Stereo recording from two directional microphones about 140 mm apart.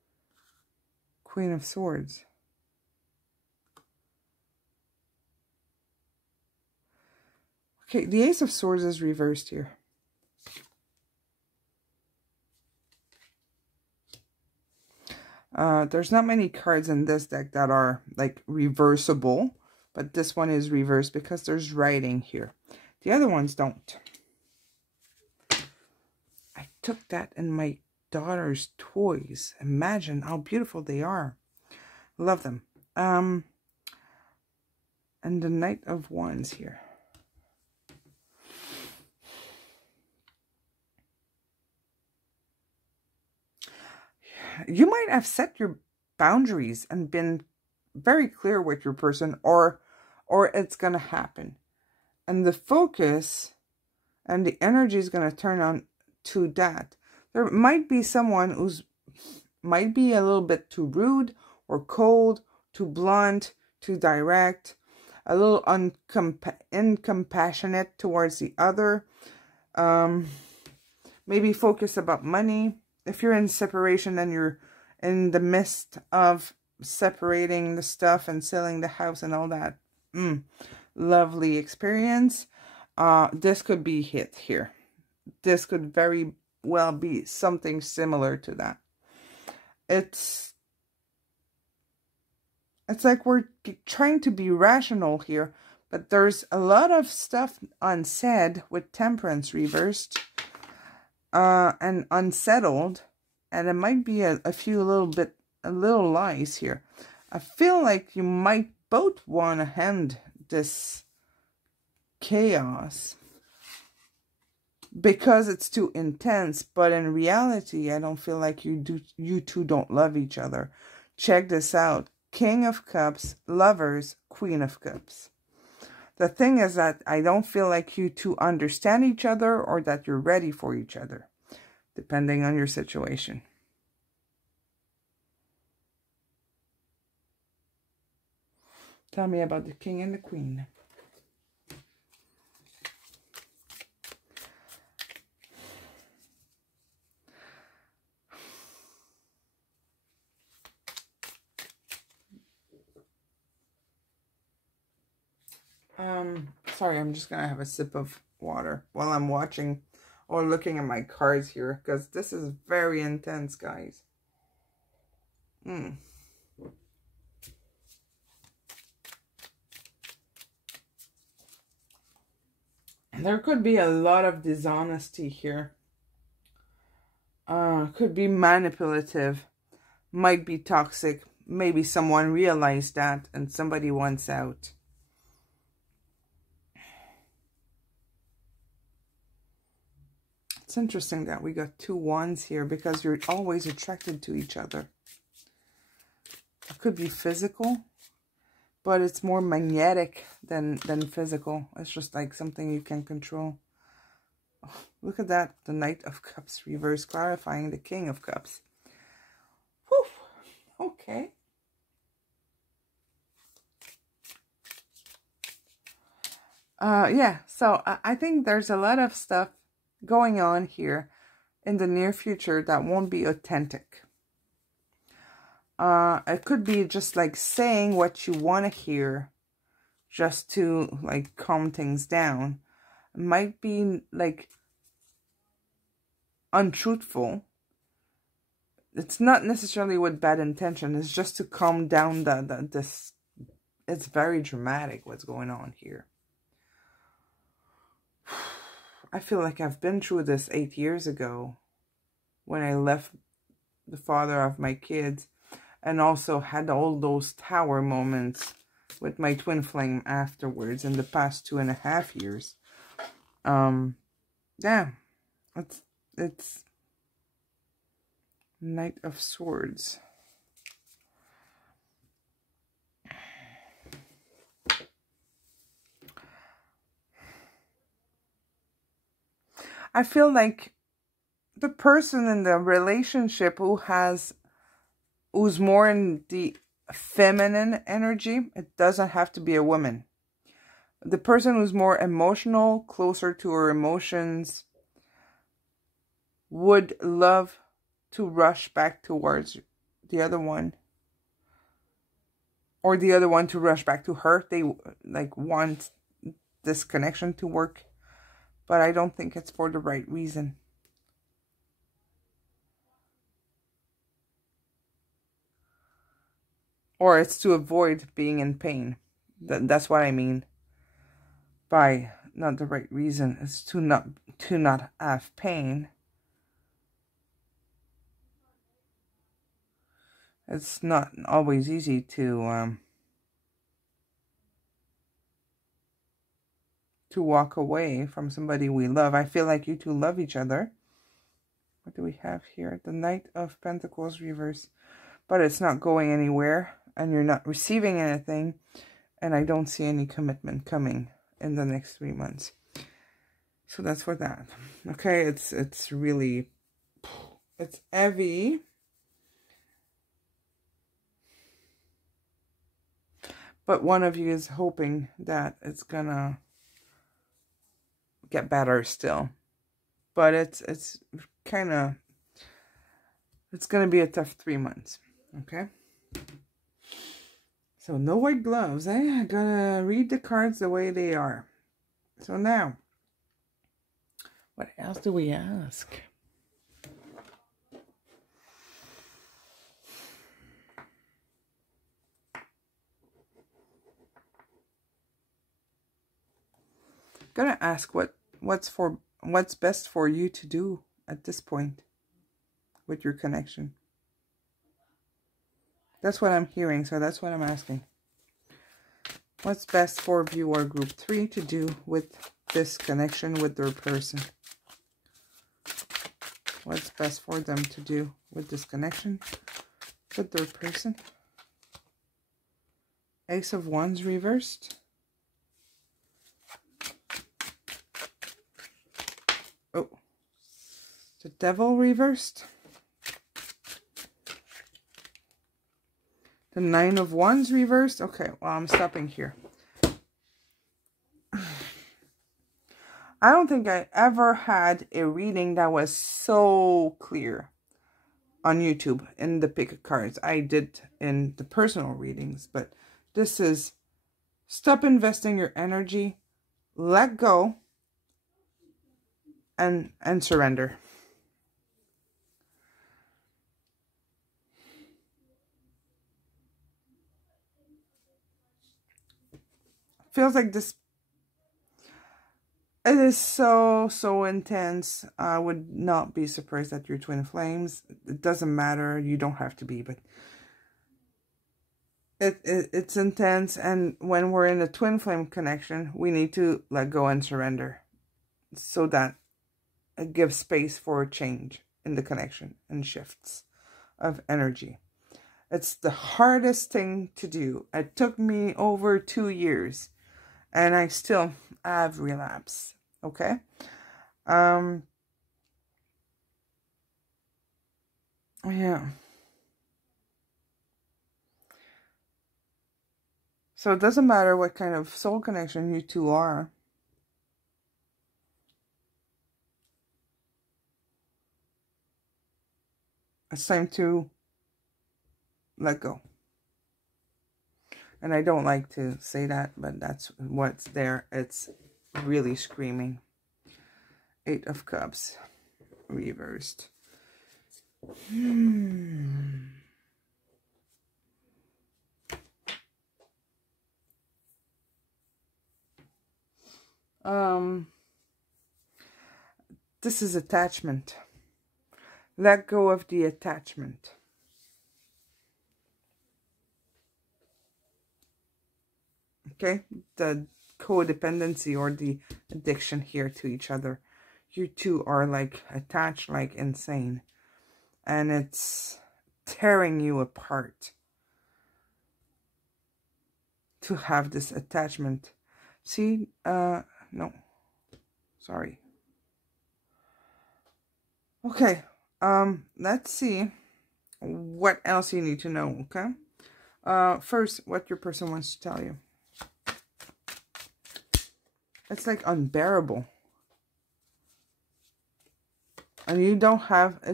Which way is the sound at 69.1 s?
30° right (ahead or behind).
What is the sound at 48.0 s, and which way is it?
Speech, 25° right (ahead or behind).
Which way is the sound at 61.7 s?
20° right (ahead or behind).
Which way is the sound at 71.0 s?
30° right (ahead or behind).